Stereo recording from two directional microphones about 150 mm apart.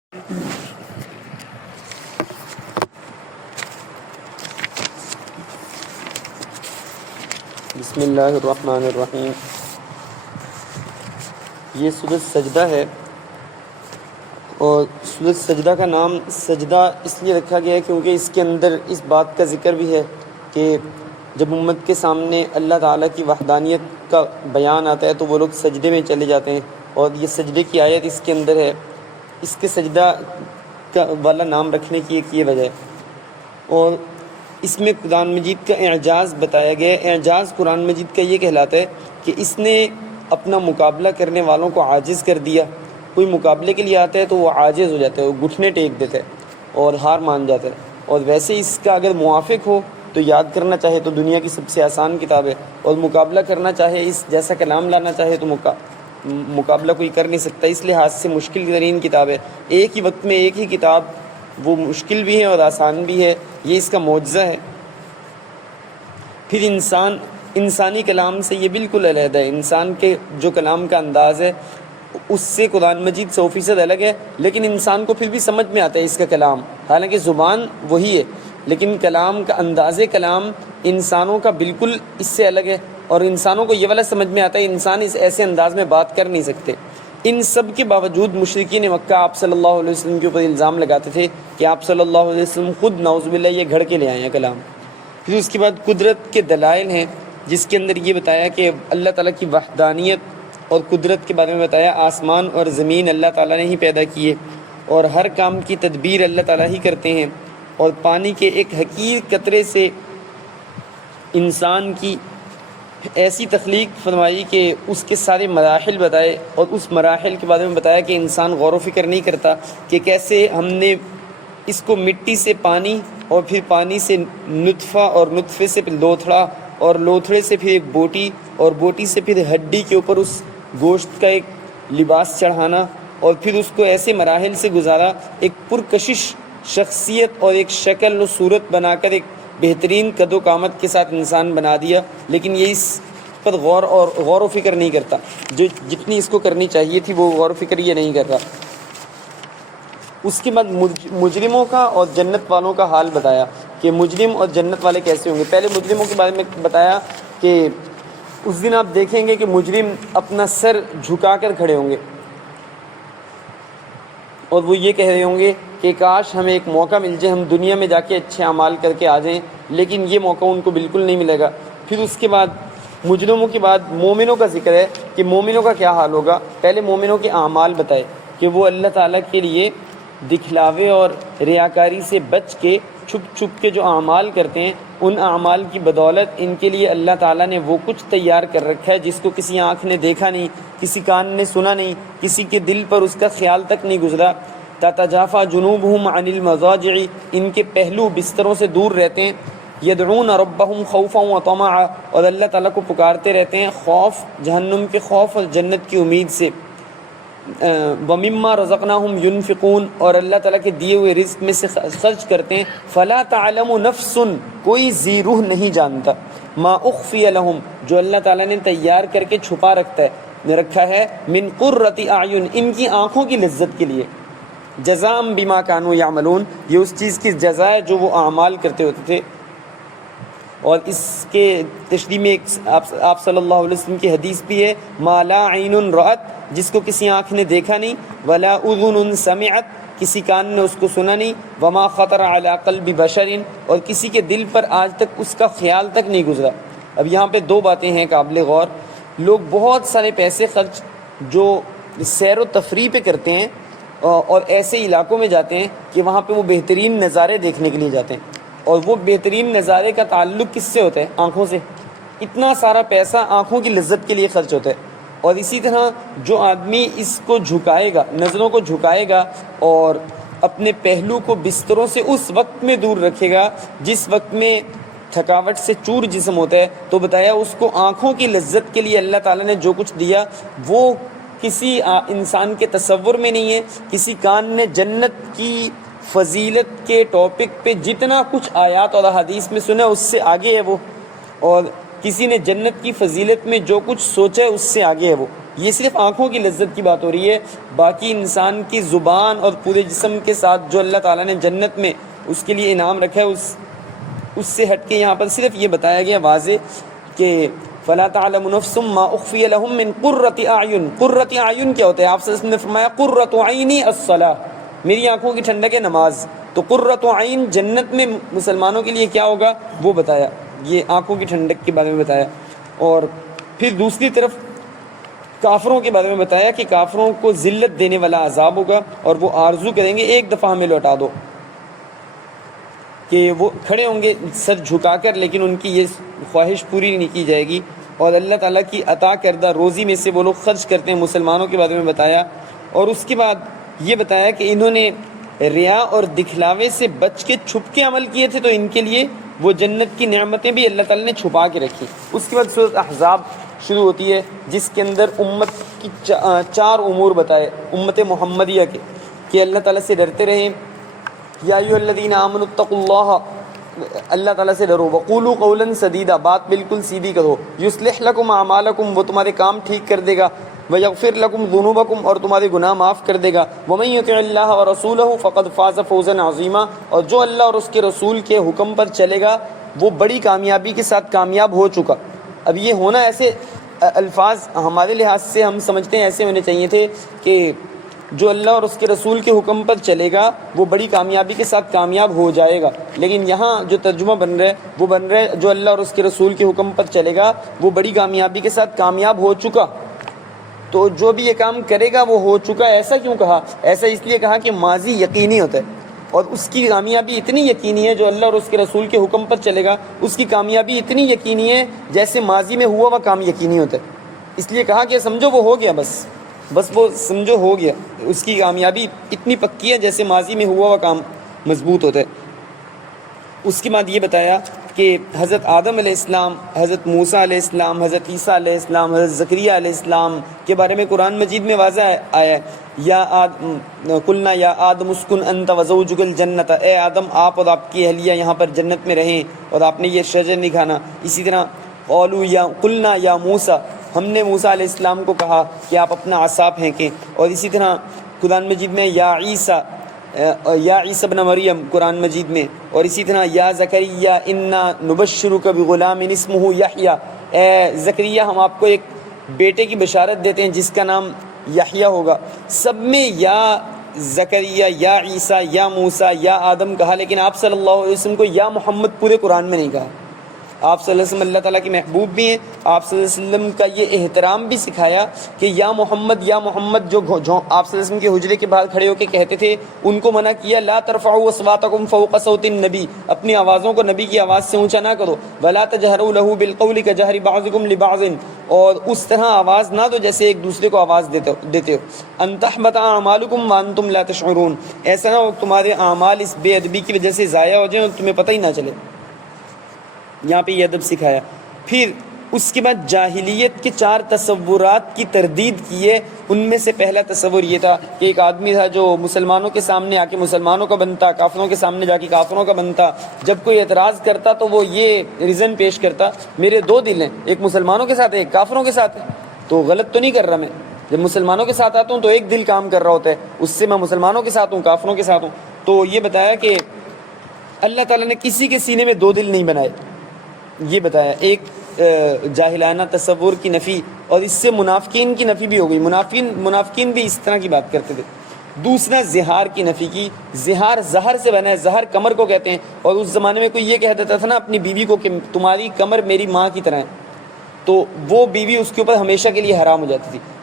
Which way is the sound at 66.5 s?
45° right (ahead or behind).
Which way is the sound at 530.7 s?
35° right (ahead or behind).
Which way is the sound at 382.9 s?
35° right (ahead or behind).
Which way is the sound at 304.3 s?
45° right (ahead or behind).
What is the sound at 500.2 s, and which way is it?
A man's voice, 55° right (ahead or behind).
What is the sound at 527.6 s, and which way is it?
A man's voice, 45° right (ahead or behind).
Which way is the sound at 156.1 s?
45° right (ahead or behind).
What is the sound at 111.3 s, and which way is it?
Speech, 40° right (ahead or behind).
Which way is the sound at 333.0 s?
40° right (ahead or behind).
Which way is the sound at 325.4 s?
45° right (ahead or behind).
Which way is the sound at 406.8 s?
35° right (ahead or behind).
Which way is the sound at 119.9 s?
45° right (ahead or behind).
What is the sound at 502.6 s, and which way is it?
A woman's voice, 50° right (ahead or behind).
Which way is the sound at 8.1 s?
30° right (ahead or behind).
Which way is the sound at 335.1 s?
40° right (ahead or behind).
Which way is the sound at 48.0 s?
40° right (ahead or behind).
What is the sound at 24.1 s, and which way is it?
A man's voice, 35° right (ahead or behind).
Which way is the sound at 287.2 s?
40° right (ahead or behind).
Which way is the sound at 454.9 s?
35° right (ahead or behind).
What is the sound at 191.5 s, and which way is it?
A man's voice, 30° right (ahead or behind).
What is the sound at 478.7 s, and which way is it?
A man's voice, 35° right (ahead or behind).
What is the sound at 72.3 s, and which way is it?
Speech, 45° right (ahead or behind).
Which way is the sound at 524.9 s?
50° right (ahead or behind).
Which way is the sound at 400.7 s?
30° right (ahead or behind).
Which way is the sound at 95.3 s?
50° right (ahead or behind).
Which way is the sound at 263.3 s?
35° right (ahead or behind).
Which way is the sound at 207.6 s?
45° right (ahead or behind).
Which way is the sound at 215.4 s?
30° right (ahead or behind).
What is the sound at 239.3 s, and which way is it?
A man's voice, 45° right (ahead or behind).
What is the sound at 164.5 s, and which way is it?
Speech, 40° right (ahead or behind).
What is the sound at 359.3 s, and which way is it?
A man's voice, 40° right (ahead or behind).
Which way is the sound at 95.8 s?
50° right (ahead or behind).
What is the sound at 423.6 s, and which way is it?
Speech, 45° right (ahead or behind).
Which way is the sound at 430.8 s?
45° right (ahead or behind).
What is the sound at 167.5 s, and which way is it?
A man's voice, 35° right (ahead or behind).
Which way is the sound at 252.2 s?
35° right (ahead or behind).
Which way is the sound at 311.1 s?
40° right (ahead or behind).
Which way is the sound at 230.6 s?
45° right (ahead or behind).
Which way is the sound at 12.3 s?
35° right (ahead or behind).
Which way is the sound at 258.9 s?
40° right (ahead or behind).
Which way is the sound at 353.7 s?
30° right (ahead or behind).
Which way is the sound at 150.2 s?
40° right (ahead or behind).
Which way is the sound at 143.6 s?
45° right (ahead or behind).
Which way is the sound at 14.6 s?
40° right (ahead or behind).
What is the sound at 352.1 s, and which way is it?
A man's voice, 20° right (ahead or behind).